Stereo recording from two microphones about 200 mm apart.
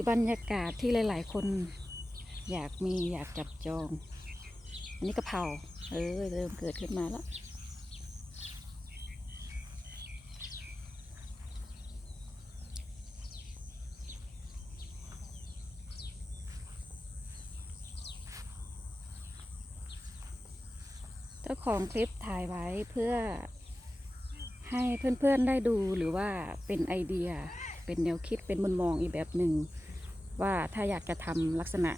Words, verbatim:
บรรยากาศที่หลายๆคนอยากมีอยากจับจองอันนี้กะเพราเออเริ่มเกิดขึ้นมาแล้วเจ้าของคลิปถ่ายไว้เพื่อให้เพื่อนๆได้ดูหรือว่าเป็นไอเดียเป็นแนวคิดเป็นมุมมองอีกแบบหนึ่งว่าถ้าอยากจะทำลักษณะ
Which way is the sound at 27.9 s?
5° right (ahead or behind).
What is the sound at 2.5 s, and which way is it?
Speech, centre (ahead or behind).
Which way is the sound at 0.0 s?
10° right (ahead or behind).